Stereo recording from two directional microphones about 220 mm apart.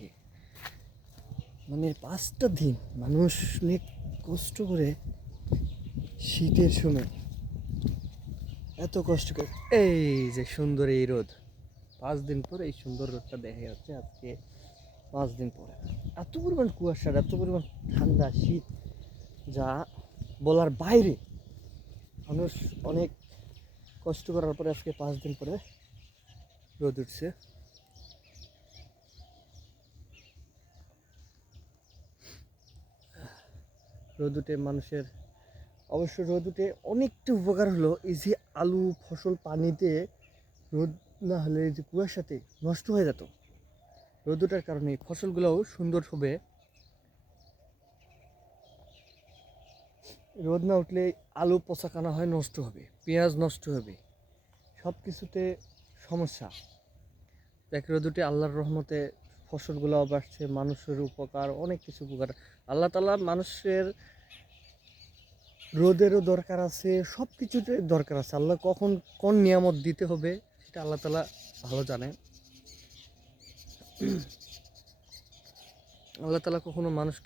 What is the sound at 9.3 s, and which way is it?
Speech, 5° right (ahead or behind).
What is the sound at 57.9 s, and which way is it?
Speech, 5° right (ahead or behind).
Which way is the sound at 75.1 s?
40° right (ahead or behind).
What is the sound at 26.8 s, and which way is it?
Speech, 10° right (ahead or behind).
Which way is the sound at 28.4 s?
20° right (ahead or behind).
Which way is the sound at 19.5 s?
5° right (ahead or behind).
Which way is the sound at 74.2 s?
40° right (ahead or behind).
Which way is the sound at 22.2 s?
10° right (ahead or behind).